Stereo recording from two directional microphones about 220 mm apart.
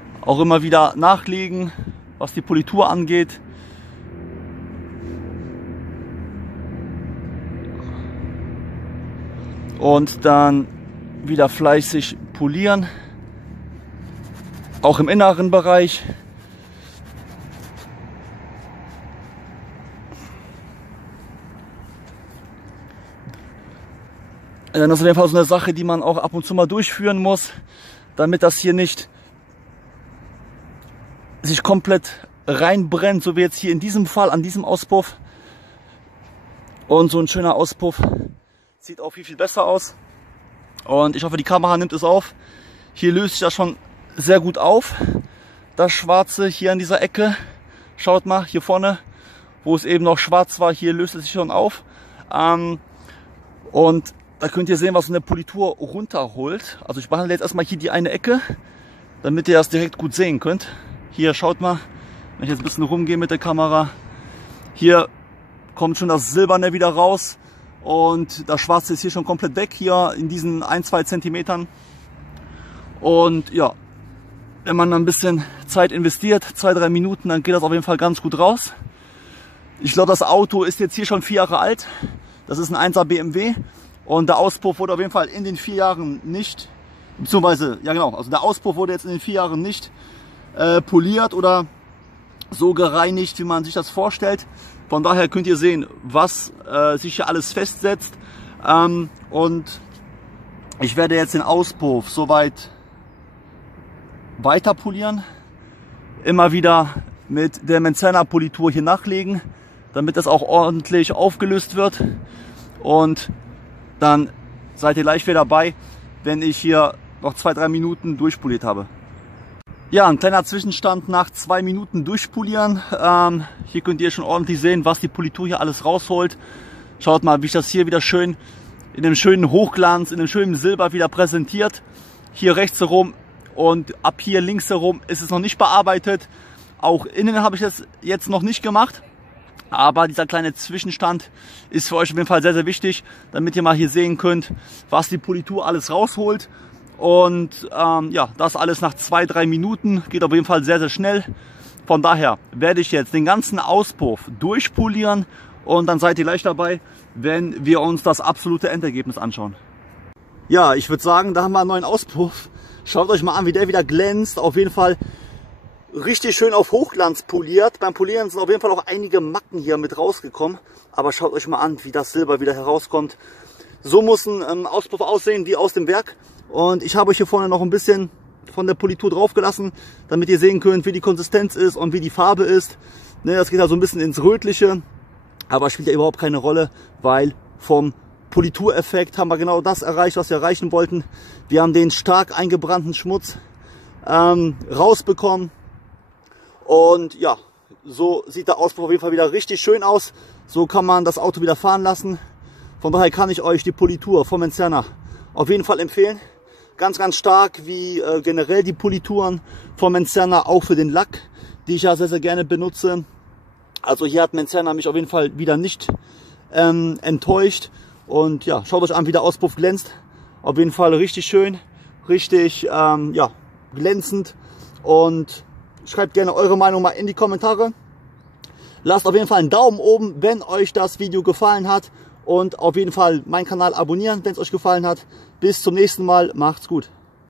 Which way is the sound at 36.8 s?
20° right (ahead or behind).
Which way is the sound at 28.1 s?
10° right (ahead or behind).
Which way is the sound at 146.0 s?
15° left (ahead or behind).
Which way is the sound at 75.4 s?
5° right (ahead or behind).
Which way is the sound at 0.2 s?
Centre (ahead or behind).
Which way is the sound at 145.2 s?
10° right (ahead or behind).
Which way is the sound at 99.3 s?
15° left (ahead or behind).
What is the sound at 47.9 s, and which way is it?
Speech, 10° right (ahead or behind).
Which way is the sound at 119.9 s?
5° left (ahead or behind).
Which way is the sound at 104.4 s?
20° left (ahead or behind).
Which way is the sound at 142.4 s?
5° left (ahead or behind).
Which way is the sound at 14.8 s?
Centre (ahead or behind).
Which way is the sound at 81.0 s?
10° left (ahead or behind).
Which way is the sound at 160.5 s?
15° left (ahead or behind).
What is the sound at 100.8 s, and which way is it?
A man's voice, 10° left (ahead or behind).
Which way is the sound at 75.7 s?
5° left (ahead or behind).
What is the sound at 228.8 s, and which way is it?
Speech, 20° left (ahead or behind).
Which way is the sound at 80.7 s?
5° right (ahead or behind).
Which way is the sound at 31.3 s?
10° right (ahead or behind).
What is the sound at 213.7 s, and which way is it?
Speech, 20° left (ahead or behind).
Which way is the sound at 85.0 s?
15° left (ahead or behind).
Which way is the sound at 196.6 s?
15° left (ahead or behind).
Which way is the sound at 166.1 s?
15° left (ahead or behind).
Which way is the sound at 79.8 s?
10° left (ahead or behind).